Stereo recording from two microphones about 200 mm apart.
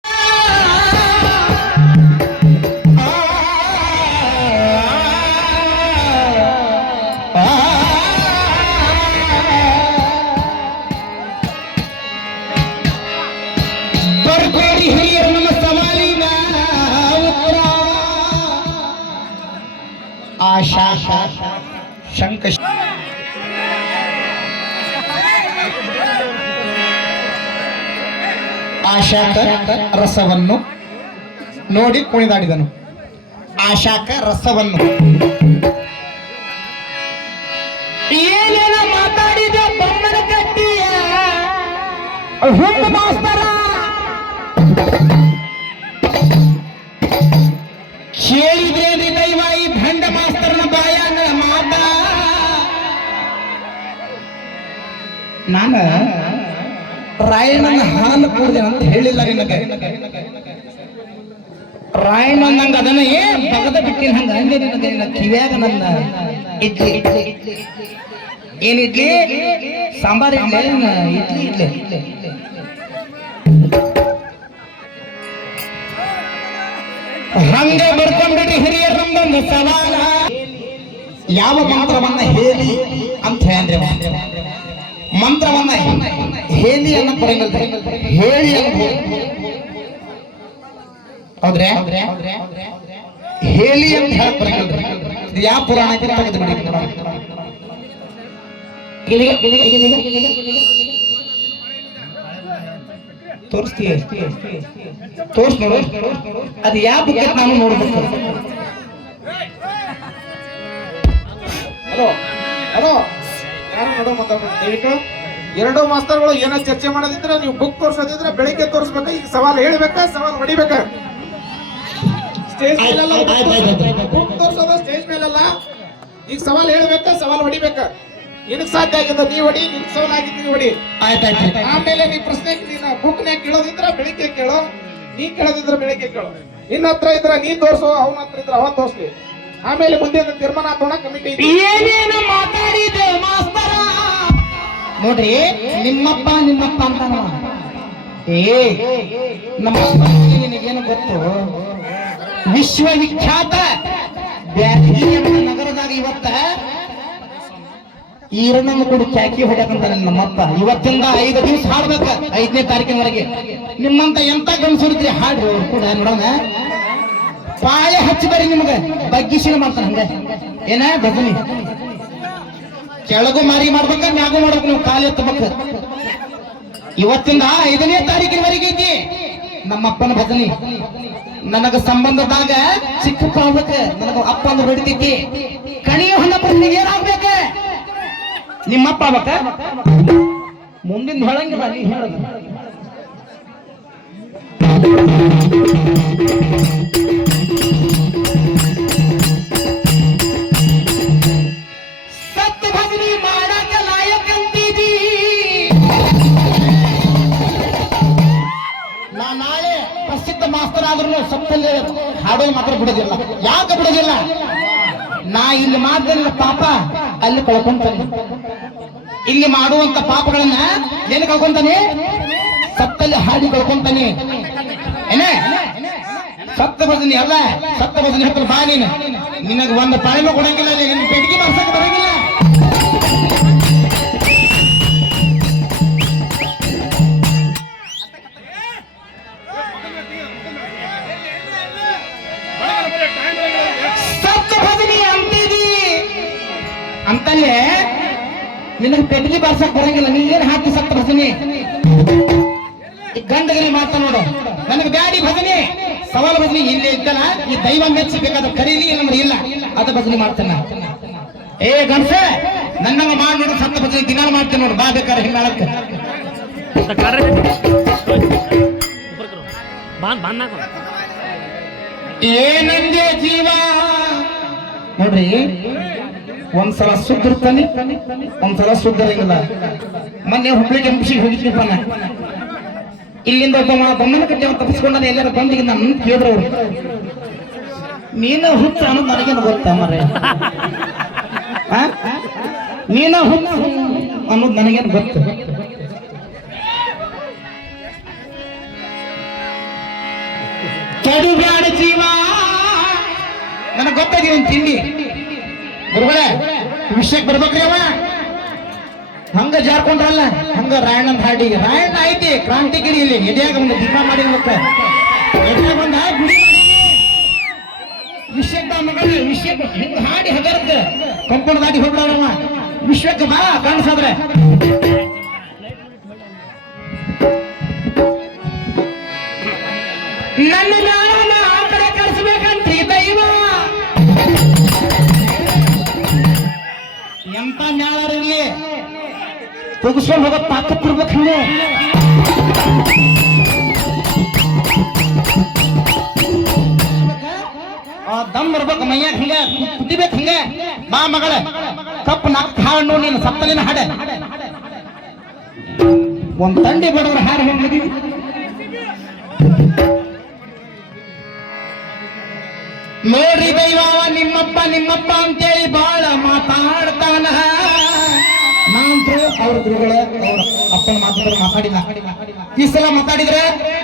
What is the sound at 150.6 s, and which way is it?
A man's voice, 45° left (ahead or behind).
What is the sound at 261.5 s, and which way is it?
A man's voice, 50° left (ahead or behind).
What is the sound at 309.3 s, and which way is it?
A man's voice, 50° left (ahead or behind).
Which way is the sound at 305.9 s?
50° left (ahead or behind).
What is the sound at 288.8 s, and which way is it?
Speech, 25° left (ahead or behind).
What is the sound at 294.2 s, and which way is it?
A man's voice, 40° right (ahead or behind).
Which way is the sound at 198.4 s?
45° left (ahead or behind).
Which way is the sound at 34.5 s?
40° left (ahead or behind).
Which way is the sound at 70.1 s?
45° left (ahead or behind).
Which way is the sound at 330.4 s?
50° left (ahead or behind).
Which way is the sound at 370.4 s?
35° left (ahead or behind).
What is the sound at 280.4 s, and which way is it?
A man's voice, 50° left (ahead or behind).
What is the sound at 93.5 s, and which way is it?
Music, 50° left (ahead or behind).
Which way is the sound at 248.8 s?
50° left (ahead or behind).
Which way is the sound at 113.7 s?
55° left (ahead or behind).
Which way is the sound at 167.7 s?
50° left (ahead or behind).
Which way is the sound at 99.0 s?
45° left (ahead or behind).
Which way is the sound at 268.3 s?
45° left (ahead or behind).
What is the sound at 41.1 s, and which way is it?
Music, 5° left (ahead or behind).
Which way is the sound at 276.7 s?
55° left (ahead or behind).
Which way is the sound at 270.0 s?
25° right (ahead or behind).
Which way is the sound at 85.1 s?
45° left (ahead or behind).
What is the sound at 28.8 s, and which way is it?
A man's voice, 55° left (ahead or behind).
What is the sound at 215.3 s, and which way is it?
A man's voice, 45° left (ahead or behind).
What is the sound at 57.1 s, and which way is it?
A man's voice, 50° left (ahead or behind).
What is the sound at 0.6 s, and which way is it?
Music, 55° left (ahead or behind).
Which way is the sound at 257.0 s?
50° left (ahead or behind).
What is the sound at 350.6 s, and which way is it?
A man's voice, centre (ahead or behind).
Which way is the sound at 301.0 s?
25° left (ahead or behind).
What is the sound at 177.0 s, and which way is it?
A man's voice, 45° left (ahead or behind).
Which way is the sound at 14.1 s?
50° left (ahead or behind).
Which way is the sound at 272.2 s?
45° left (ahead or behind).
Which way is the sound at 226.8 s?
45° left (ahead or behind).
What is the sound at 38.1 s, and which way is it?
Music, 45° left (ahead or behind).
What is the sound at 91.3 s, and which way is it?
A man's voice, 50° left (ahead or behind).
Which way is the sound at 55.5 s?
50° left (ahead or behind).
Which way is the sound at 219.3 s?
45° left (ahead or behind).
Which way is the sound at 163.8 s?
50° left (ahead or behind).